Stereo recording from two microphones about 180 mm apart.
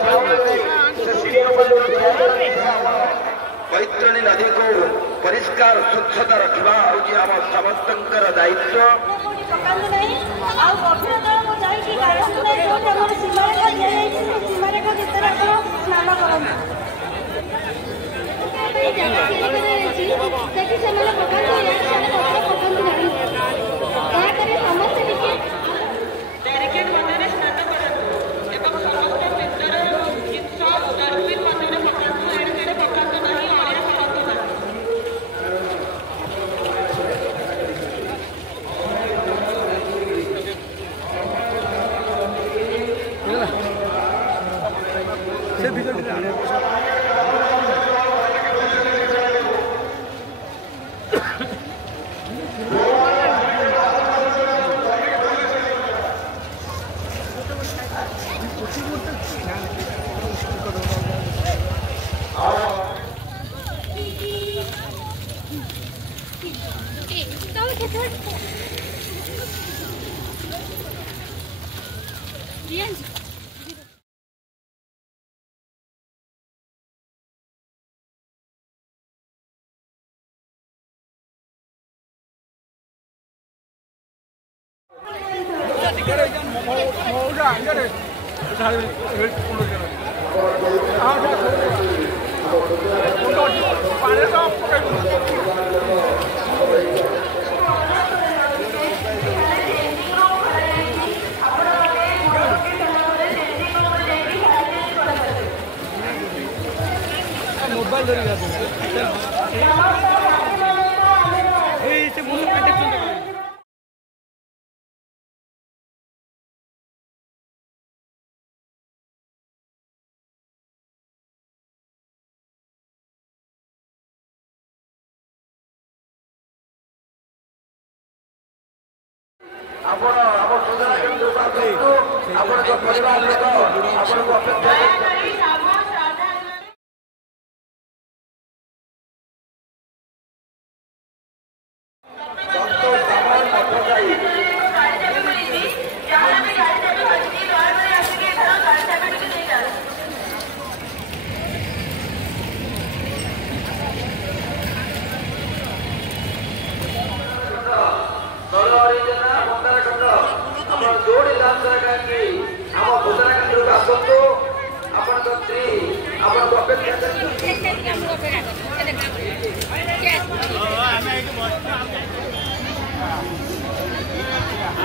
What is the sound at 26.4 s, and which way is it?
Chatter, 70° left (ahead or behind).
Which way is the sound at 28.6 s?
65° left (ahead or behind).